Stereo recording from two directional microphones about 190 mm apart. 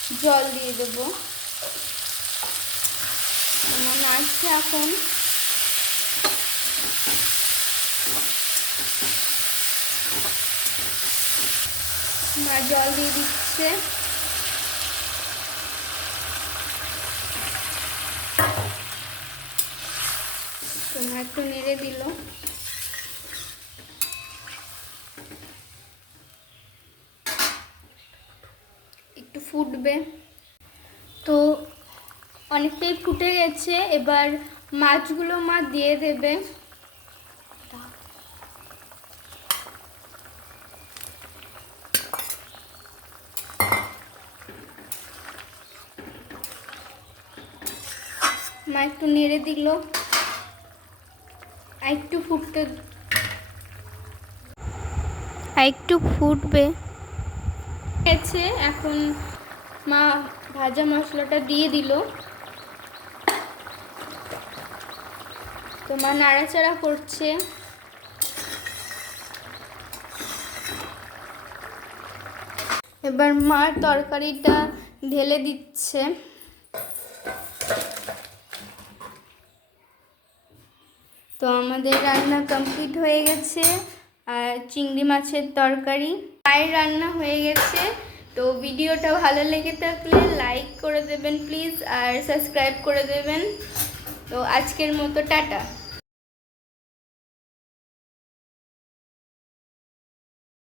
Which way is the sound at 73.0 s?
15° left (ahead or behind).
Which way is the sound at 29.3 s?
45° left (ahead or behind).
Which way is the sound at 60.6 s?
35° left (ahead or behind).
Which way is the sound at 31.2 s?
20° left (ahead or behind).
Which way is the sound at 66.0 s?
30° left (ahead or behind).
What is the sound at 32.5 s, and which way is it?
A woman's voice, 30° left (ahead or behind).